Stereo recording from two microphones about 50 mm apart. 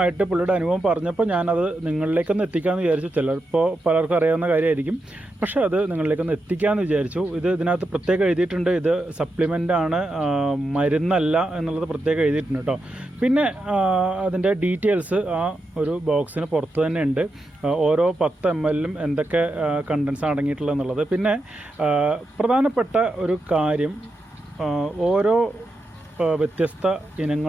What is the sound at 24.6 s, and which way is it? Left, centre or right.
Speech, centre.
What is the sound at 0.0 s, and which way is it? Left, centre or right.
A man's voice, right.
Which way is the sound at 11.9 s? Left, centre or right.
Right.